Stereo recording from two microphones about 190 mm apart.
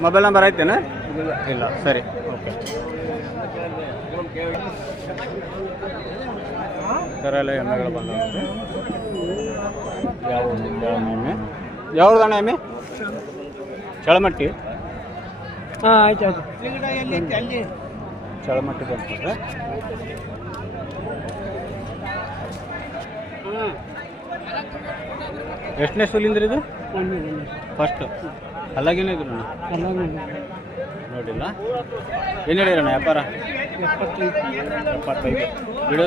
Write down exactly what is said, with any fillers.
Mobile number ಐತೇನ? ಇಲ್ಲ, ಸರಿ, okay. ಥರ ಎಲ್ಲ ಎಮ್ಮೆಗಳು ಬಂದವೆ. ಯಾವ ಎಮ್ಮೆ ಯಾವ್ದಣ್ಣ ಎಮ್ಮೆ? ಚಳಮಟ್ಟಿ. ಹಾಂ, ಆಯ್ತು ಆಯ್ತು. ಚಳಮಟ್ಟಿ ಬರ್ತದೆ. ಎಷ್ಟನೇ ಸೂಲಿಂದ್ರಿ ಇದು? ಫಸ್ಟು. ಅಲ್ಲಾಗೇನೇ ಇದ್ರು ನೋಡಿಲ್ಲ. ಏನು ಹೇಳಿರಣ್ಣ ವ್ಯಾಪಾರ? ಎಪ್ಪತ್ತೈದು. ಎಪ್ಪತ್ತೈದು.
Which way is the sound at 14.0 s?
Centre (ahead or behind).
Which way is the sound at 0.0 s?
20° right (ahead or behind).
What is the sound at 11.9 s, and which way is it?
Speech, centre (ahead or behind).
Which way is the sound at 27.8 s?
5° left (ahead or behind).